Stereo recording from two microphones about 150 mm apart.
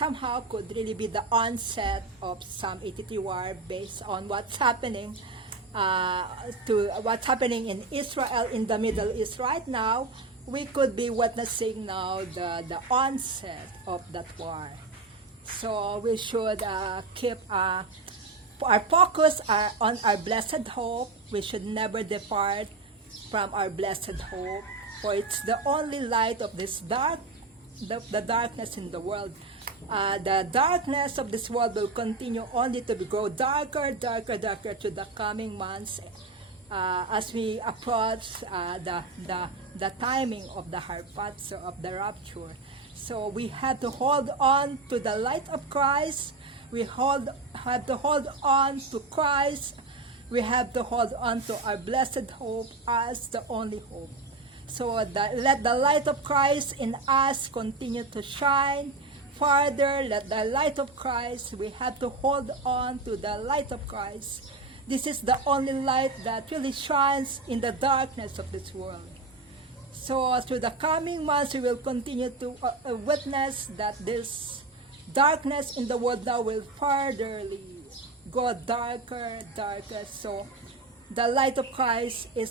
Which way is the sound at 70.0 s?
35° right (ahead or behind).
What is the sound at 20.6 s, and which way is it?
Speech, 35° right (ahead or behind).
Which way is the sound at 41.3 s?
35° right (ahead or behind).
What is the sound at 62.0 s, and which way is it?
Speech, 35° right (ahead or behind).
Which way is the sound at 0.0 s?
35° right (ahead or behind).